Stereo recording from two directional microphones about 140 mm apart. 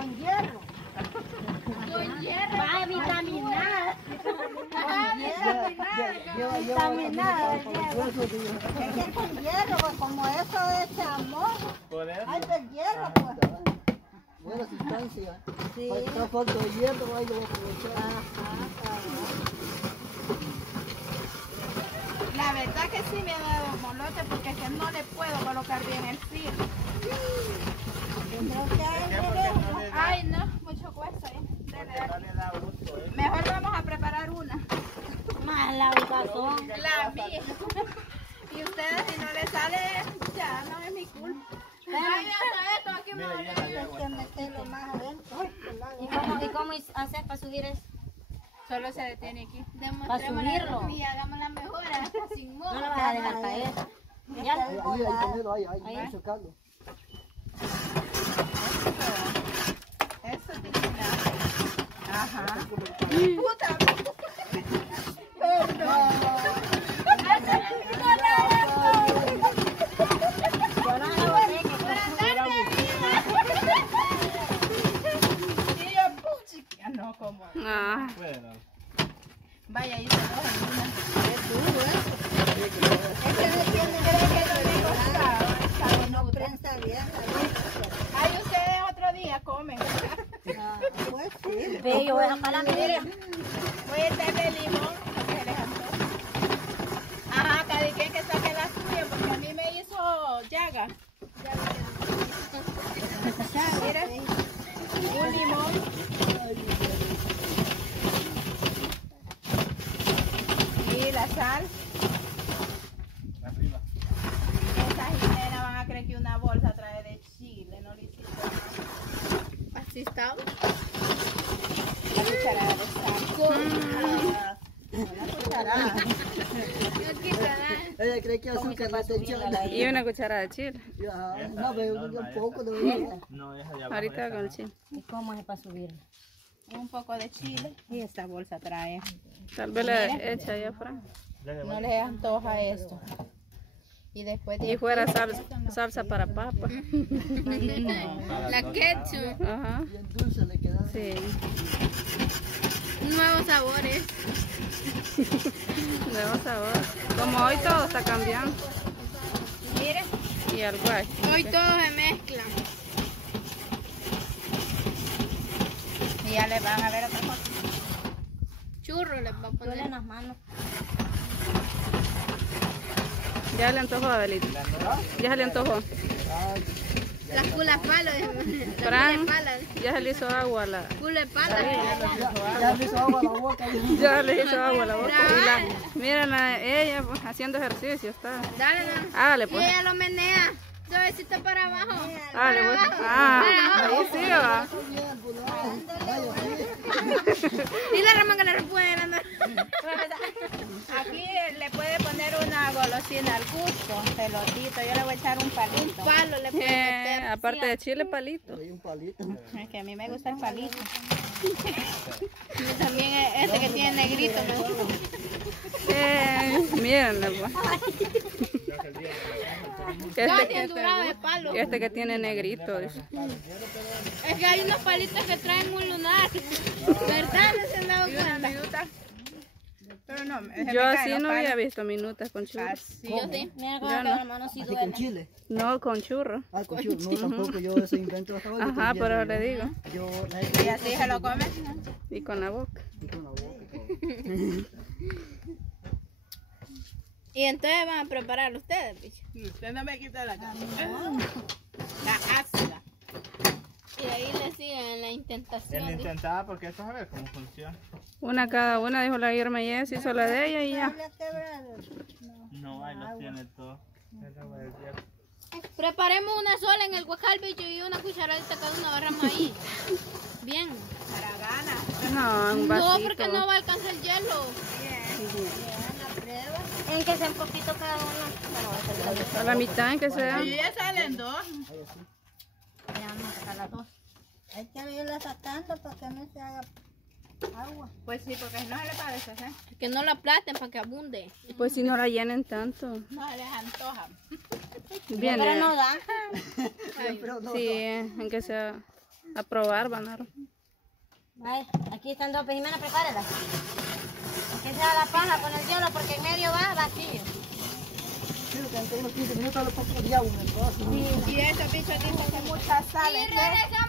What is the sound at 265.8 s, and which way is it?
A woman's voice, 45° right (ahead or behind).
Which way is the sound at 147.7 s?
85° right.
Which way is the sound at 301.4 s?
45° left (ahead or behind).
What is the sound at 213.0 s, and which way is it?
Speech, 90° right.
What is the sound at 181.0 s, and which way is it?
Speech, 90° right.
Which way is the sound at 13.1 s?
10° left (ahead or behind).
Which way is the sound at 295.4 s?
40° left (ahead or behind).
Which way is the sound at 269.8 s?
25° left (ahead or behind).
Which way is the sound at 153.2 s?
90° right.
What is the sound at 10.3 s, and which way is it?
Speech, 15° right (ahead or behind).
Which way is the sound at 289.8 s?
50° right (ahead or behind).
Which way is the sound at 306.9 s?
40° left (ahead or behind).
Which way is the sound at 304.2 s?
20° left (ahead or behind).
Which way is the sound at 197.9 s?
85° right.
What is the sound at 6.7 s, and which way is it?
Speech, 5° right (ahead or behind).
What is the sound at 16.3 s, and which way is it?
Speech, 35° right (ahead or behind).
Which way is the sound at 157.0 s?
10° left (ahead or behind).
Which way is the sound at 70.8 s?
5° left (ahead or behind).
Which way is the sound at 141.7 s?
35° right (ahead or behind).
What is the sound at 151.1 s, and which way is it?
Rub, 55° left (ahead or behind).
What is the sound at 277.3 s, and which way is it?
Speech, 15° left (ahead or behind).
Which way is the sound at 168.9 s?
90° right.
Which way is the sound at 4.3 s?
20° left (ahead or behind).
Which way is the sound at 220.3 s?
35° right (ahead or behind).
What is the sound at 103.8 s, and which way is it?
Vehicle, 20° right (ahead or behind).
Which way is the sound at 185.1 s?
90° right.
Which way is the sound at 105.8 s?
45° left (ahead or behind).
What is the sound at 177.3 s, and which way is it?
Speech, 80° right.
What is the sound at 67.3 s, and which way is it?
Run, 10° right (ahead or behind).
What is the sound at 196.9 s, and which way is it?
Speech, centre (ahead or behind).